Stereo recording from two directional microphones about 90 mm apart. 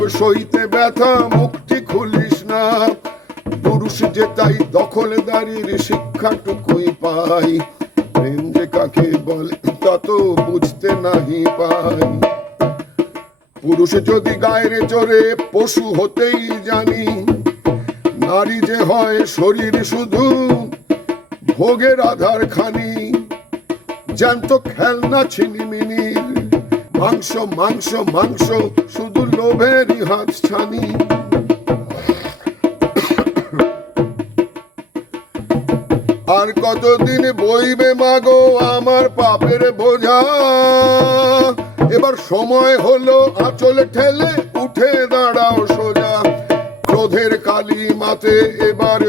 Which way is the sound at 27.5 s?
40° left (ahead or behind).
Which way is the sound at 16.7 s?
40° left (ahead or behind).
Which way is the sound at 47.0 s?
40° left (ahead or behind).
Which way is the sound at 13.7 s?
40° left (ahead or behind).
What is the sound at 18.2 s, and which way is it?
Music, 40° left (ahead or behind).